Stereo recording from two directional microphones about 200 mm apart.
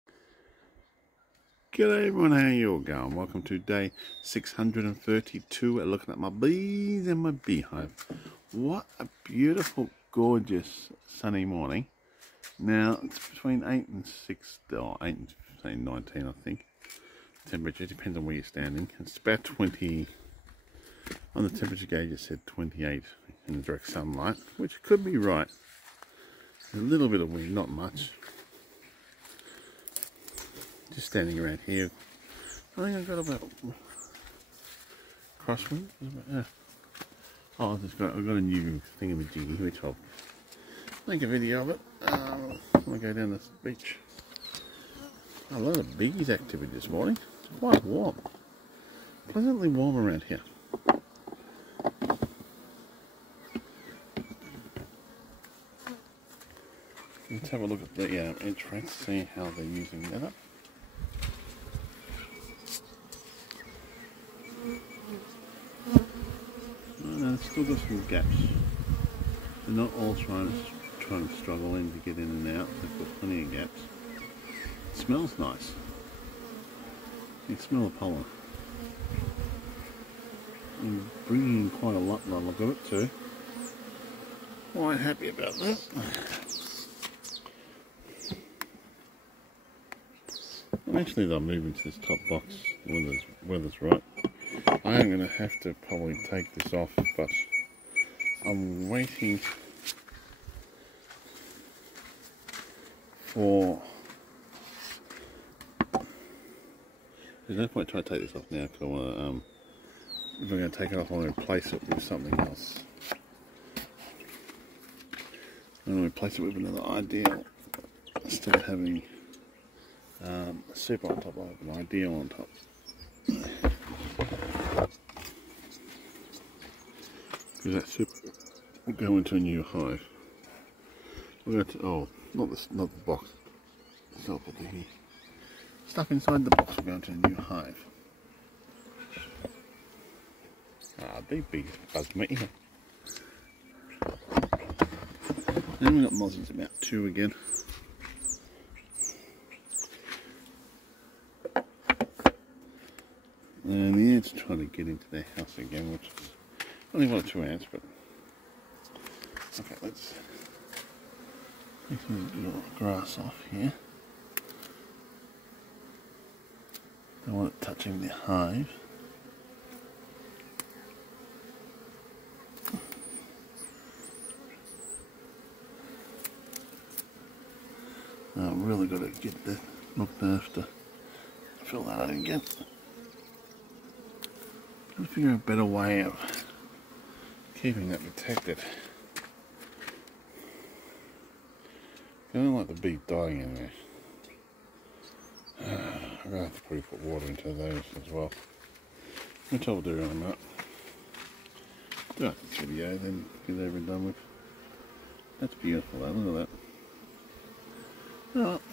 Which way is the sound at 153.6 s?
20° right (ahead or behind).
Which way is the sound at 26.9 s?
15° right (ahead or behind).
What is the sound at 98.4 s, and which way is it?
Speech, centre (ahead or behind).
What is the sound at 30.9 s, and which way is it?
Speech, 15° right (ahead or behind).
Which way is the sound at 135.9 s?
10° right (ahead or behind).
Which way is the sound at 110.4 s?
15° right (ahead or behind).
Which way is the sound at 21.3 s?
15° right (ahead or behind).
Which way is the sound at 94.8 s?
10° right (ahead or behind).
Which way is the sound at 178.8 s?
Centre (ahead or behind).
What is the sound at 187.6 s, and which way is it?
Speech, centre (ahead or behind).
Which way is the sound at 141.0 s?
Centre (ahead or behind).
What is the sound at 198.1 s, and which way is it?
Speech, 5° left (ahead or behind).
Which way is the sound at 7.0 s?
Centre (ahead or behind).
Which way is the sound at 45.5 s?
20° right (ahead or behind).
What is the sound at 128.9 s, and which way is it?
Speech, centre (ahead or behind).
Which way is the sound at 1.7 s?
5° right (ahead or behind).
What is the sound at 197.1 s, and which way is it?
Speech, 5° right (ahead or behind).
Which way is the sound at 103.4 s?
15° right (ahead or behind).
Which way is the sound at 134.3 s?
10° right (ahead or behind).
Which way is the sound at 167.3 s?
10° right (ahead or behind).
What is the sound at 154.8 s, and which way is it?
Speech, 5° right (ahead or behind).